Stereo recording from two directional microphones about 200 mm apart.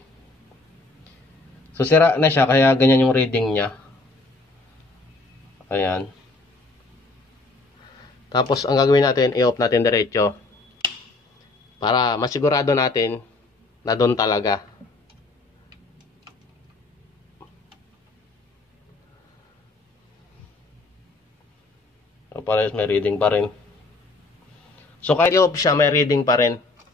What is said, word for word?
So sira na siya, kaya ganyan yung reading niya. Ayan. Tapos ang gagawin natin, i-off natin diretso. Para masigurado natin na doon talaga. So parehas may reading pa rin. So kahit i-off siya, may reading pa rin.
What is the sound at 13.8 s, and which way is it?
A man's voice, 15° left (ahead or behind).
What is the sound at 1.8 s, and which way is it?
Speech, 10° left (ahead or behind).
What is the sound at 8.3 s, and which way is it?
Speech, 20° left (ahead or behind).